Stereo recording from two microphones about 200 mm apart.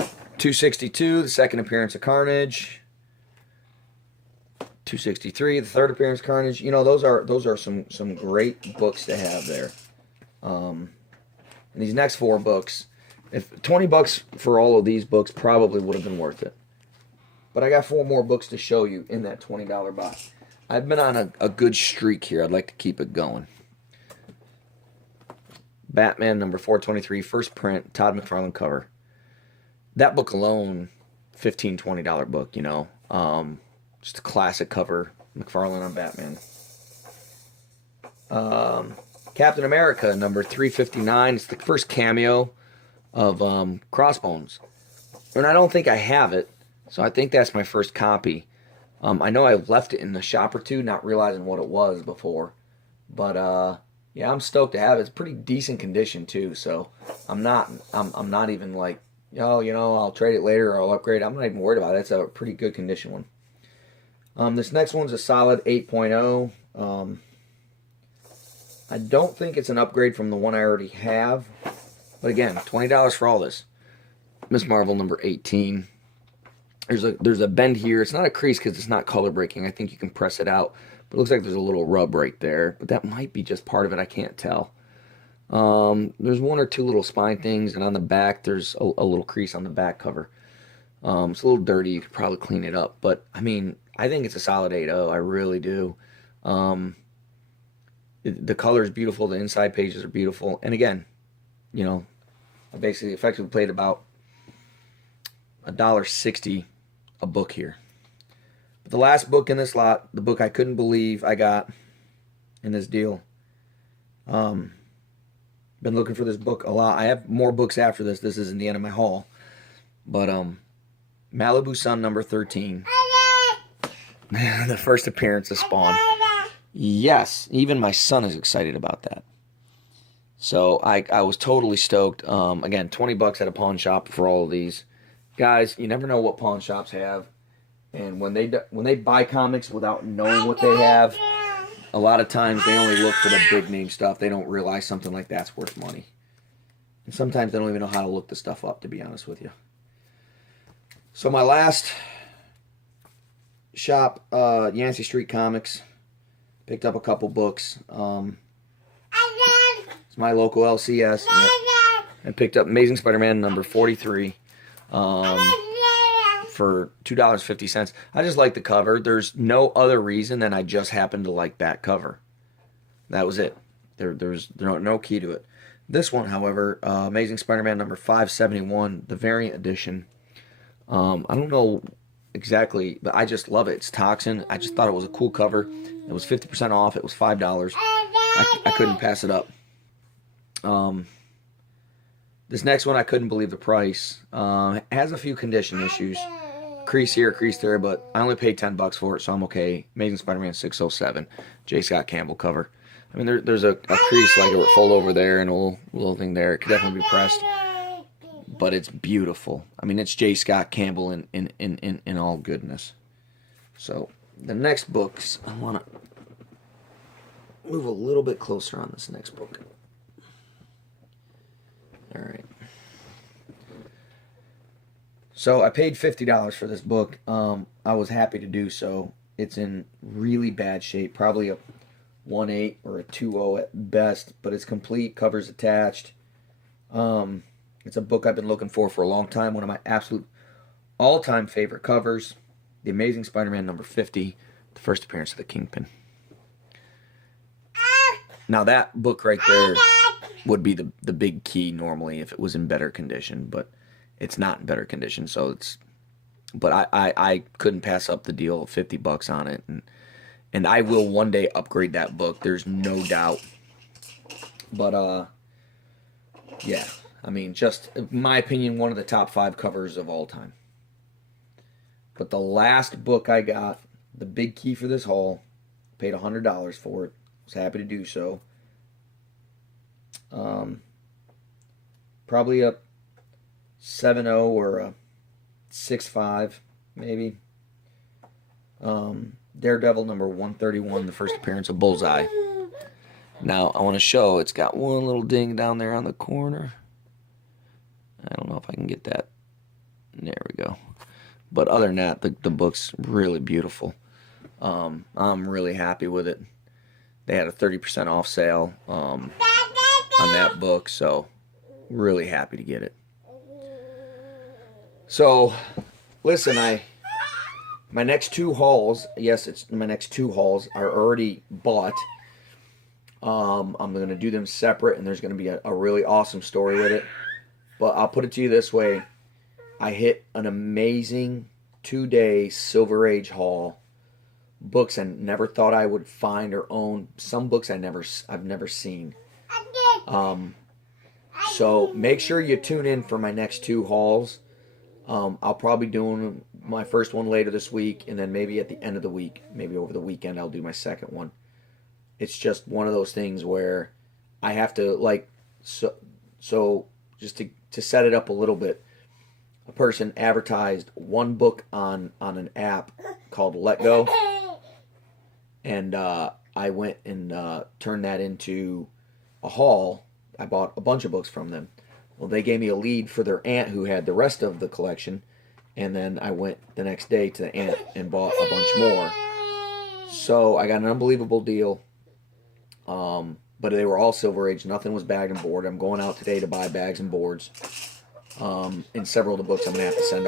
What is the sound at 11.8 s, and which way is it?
Speech, 55° left (ahead or behind).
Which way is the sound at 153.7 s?
50° left (ahead or behind).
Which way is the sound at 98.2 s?
55° left (ahead or behind).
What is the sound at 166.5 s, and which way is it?
Speech, 50° left (ahead or behind).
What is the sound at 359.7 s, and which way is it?
Speech, 45° left (ahead or behind).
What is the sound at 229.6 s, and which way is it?
Speech, 55° left (ahead or behind).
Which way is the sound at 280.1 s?
55° left (ahead or behind).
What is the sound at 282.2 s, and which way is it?
Speech, 55° left (ahead or behind).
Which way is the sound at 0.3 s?
55° left (ahead or behind).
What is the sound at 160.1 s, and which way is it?
Speech, 45° left (ahead or behind).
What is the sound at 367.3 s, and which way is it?
Speech, 40° left (ahead or behind).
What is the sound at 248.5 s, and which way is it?
Speech, 55° left (ahead or behind).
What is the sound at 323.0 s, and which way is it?
Speech, 45° left (ahead or behind).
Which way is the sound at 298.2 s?
45° left (ahead or behind).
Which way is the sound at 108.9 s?
55° left (ahead or behind).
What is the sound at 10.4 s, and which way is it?
Speech, 55° left (ahead or behind).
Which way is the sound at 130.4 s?
40° left (ahead or behind).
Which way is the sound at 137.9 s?
55° left (ahead or behind).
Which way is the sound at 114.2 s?
55° left (ahead or behind).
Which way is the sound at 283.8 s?
55° left (ahead or behind).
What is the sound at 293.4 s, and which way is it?
Speech, 45° left (ahead or behind).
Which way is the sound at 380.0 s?
40° left (ahead or behind).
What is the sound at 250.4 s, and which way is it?
Speech, 55° left (ahead or behind).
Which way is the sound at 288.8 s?
55° left (ahead or behind).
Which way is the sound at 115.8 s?
55° left (ahead or behind).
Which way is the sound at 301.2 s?
50° left (ahead or behind).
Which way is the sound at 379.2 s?
60° right (ahead or behind).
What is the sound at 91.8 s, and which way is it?
Speech, 50° left (ahead or behind).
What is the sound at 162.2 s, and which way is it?
Speech, 50° left (ahead or behind).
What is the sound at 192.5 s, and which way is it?
Speech, 50° left (ahead or behind).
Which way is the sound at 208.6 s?
40° left (ahead or behind).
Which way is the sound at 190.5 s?
55° left (ahead or behind).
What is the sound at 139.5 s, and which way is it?
Speech, 20° left (ahead or behind).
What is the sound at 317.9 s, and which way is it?
Speech, 45° left (ahead or behind).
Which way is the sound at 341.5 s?
40° left (ahead or behind).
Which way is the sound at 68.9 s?
60° left (ahead or behind).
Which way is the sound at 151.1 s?
45° left (ahead or behind).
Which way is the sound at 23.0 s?
50° left (ahead or behind).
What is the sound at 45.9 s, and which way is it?
Speech, 55° left (ahead or behind).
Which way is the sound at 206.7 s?
45° left (ahead or behind).